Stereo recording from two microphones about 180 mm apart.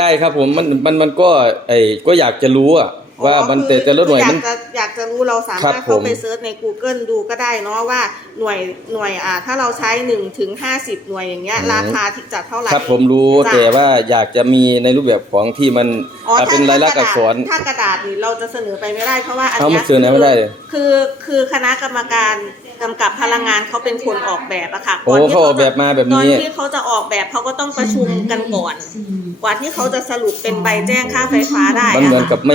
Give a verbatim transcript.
ใช่ครับผมมันมันมันก็ไอ้ก็อยากจะรู้อะว่ามันแต่แต่ละหน่วยมันอยากจะอยากจะรู้เราสามารถเข้าไปเซิร์ชใน Google ดูก็ได้เนาะว่าหน่วยหน่วยอ่าถ้าเราใช้หนึ่งถึงห้าสิบหน่วยอย่างเงี้ยราคาที่จะเท่าไหร่ครับผมรู้แต่ว่าอยากจะมีในรูปแบบของที่มันเป็นลายลักษณ์อักษรถ้ากระดาษนี่เราจะเสนอไปไม่ได้เพราะว่าอันนี้คือคือคณะกรรมการกำกับพลังงานเขาเป็นคนออกแบบอะค่ะก่อนที่เขาออกแบบมาแบบนี้ตอนที่เขาจะออกแบบเขาก็ต้องประชุมกันก่อนกว่าที่เขาจะสรุปเป็นใบแจ้งค่าไฟฟ้าได้มันเหมือนกับ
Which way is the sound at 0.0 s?
35° right (ahead or behind).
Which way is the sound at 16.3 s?
25° right (ahead or behind).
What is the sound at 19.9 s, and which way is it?
Speech, 30° right (ahead or behind).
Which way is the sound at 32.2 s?
25° right (ahead or behind).